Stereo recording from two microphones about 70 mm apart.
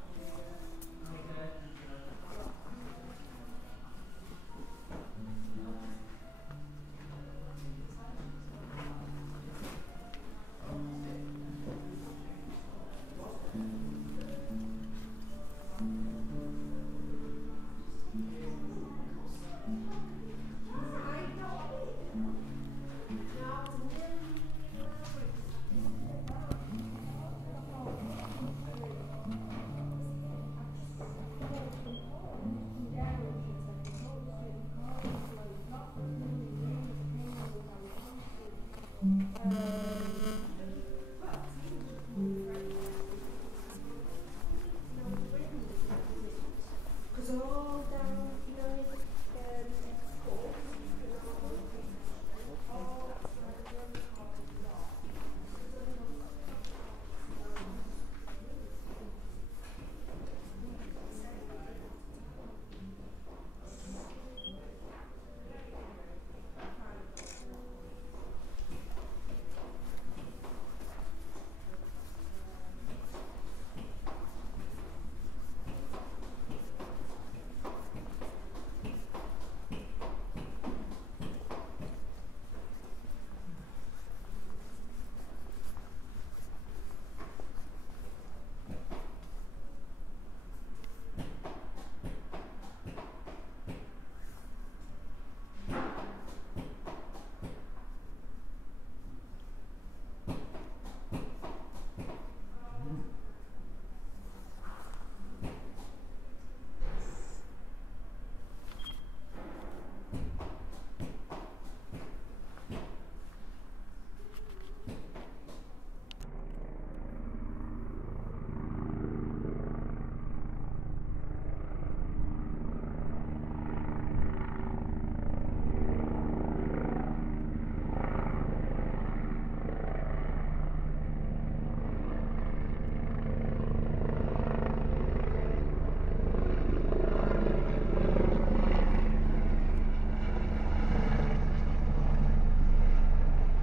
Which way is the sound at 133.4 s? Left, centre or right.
Left.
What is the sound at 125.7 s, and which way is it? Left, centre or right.
Vehicle, left.